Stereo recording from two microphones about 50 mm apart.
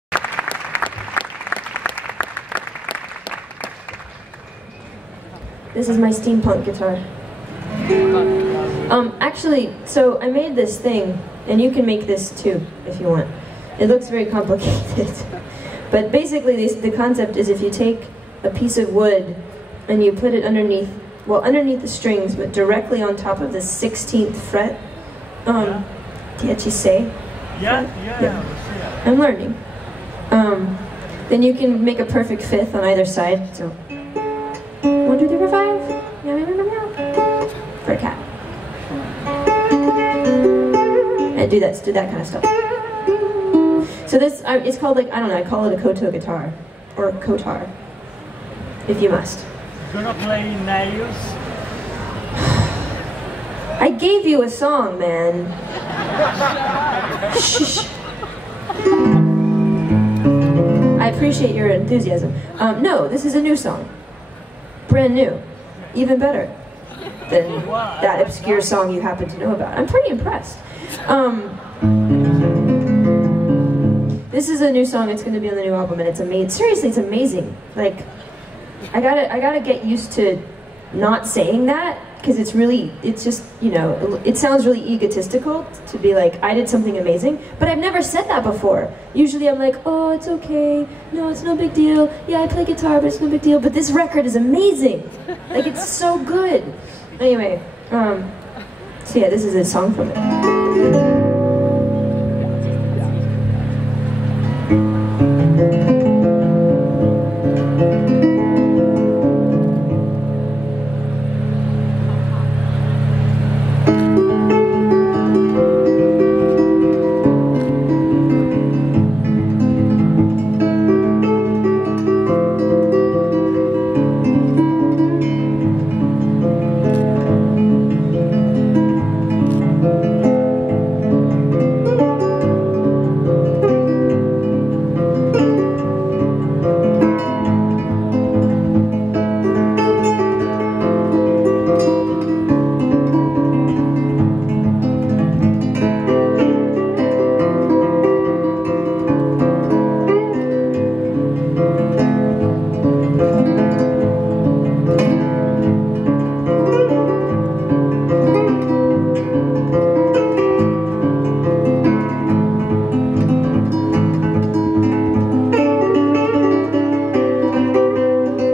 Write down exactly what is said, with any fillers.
This is my steampunk guitar. Um, actually, so I made this thing, and you can make this too, if you want. It looks very complicated. But basically, this, the concept is if you take a piece of wood, and you put it underneath, well, underneath the strings, but directly on top of the sixteenth fret. Um, dieci-sei? Yeah, yeah, yeah. I'm learning. Um, then you can make a perfect fifth on either side, so. One, two, three, four, five. Meow, meow, meow, meow. For a cat. And do that, do that kind of stuff. So this, uh, it's called like, I don't know, I call it a koto guitar. Or a kotar. If you must. You're gonna play nails? I gave you a song, man. Shh. I appreciate your enthusiasm. Um, no, this is a new song. Brand new. Even better than that obscure song you happen to know about. I'm pretty impressed. Um, this is a new song. It's going to be on the new album, and it's amazing. Seriously, it's amazing. Like, I gotta, I gotta get used to not saying that, because it's really, it's just, you know, it sounds really egotistical to be like, I did something amazing, but I've never said that before. Usually I'm like, oh, it's okay, no, it's no big deal, yeah, I play guitar, but it's no big deal, but this record is amazing. Like, it's so good. Anyway, um, so yeah, this is a song from it.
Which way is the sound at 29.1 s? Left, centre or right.
Right.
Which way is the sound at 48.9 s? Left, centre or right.
Right.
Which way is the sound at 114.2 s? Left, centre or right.
Right.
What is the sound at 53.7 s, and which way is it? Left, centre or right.
A woman's voice, right.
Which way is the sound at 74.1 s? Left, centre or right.
Right.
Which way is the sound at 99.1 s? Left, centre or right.
Right.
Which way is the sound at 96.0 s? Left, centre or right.
Right.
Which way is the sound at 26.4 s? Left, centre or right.
Right.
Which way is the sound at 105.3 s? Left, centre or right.
Right.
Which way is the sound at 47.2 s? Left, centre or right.
Right.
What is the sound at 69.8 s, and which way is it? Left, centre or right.
A woman's voice, right.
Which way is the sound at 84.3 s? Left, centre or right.
Right.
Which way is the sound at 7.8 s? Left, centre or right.
Right.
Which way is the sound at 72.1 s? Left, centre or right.
Right.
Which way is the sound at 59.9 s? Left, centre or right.
Right.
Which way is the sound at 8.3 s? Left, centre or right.
Right.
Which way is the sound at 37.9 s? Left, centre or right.
Right.